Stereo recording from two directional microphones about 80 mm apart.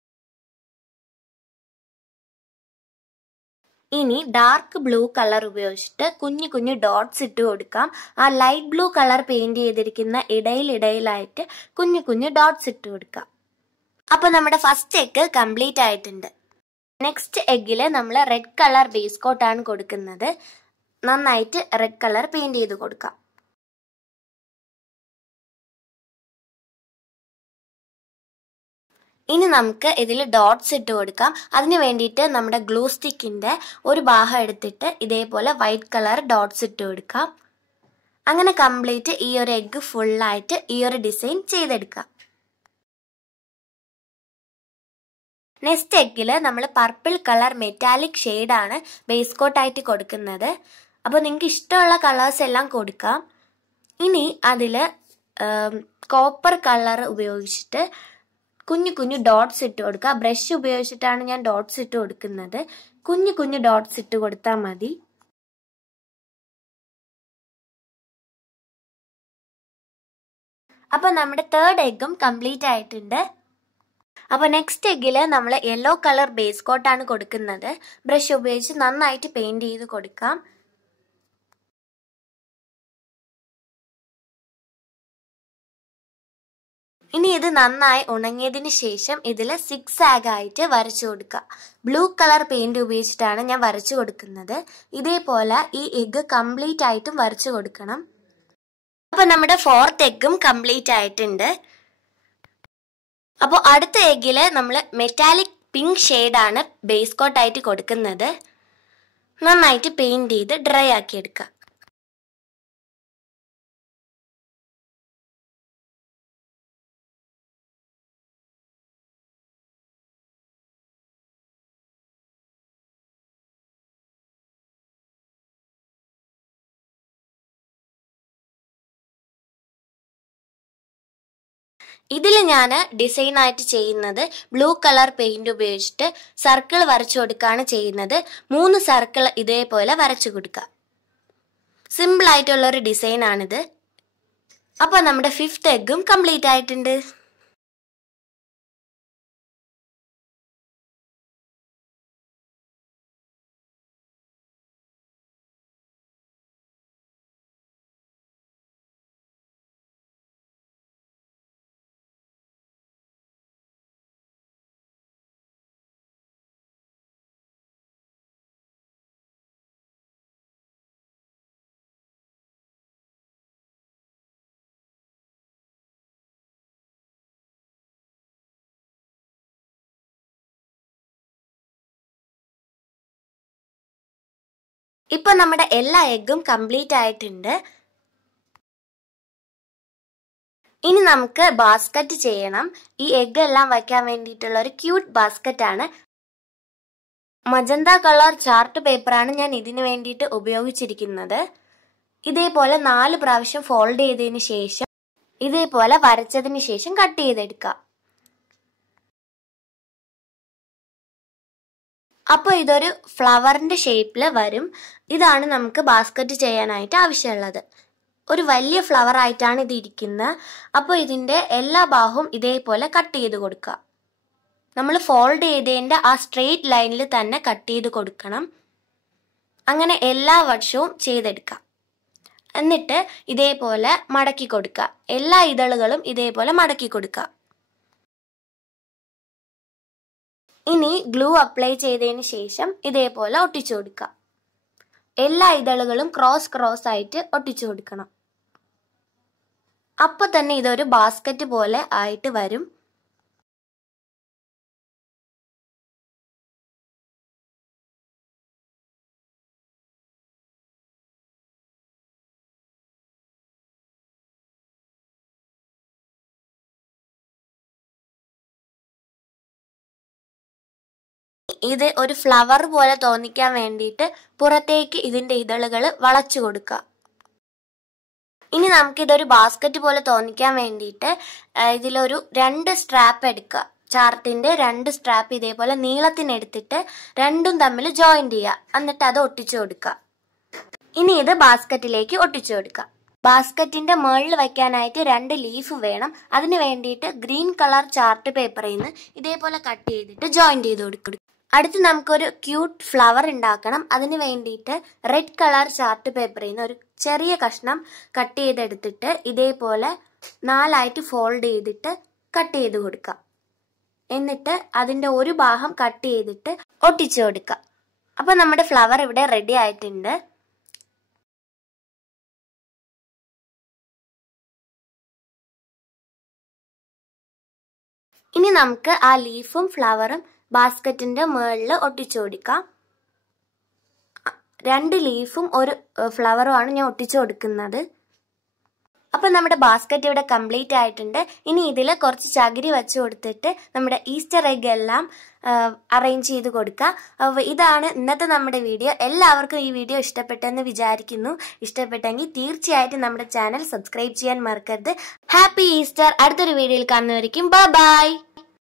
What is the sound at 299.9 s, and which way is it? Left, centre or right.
A woman's voice, left.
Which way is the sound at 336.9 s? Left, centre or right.
Left.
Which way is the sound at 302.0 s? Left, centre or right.
Left.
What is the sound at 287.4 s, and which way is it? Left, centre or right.
A woman's voice, centre.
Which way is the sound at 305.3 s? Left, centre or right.
Centre.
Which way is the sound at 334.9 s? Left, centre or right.
Left.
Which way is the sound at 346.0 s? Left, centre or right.
Left.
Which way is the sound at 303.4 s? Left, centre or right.
Left.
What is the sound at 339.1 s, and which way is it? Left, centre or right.
A woman's voice, left.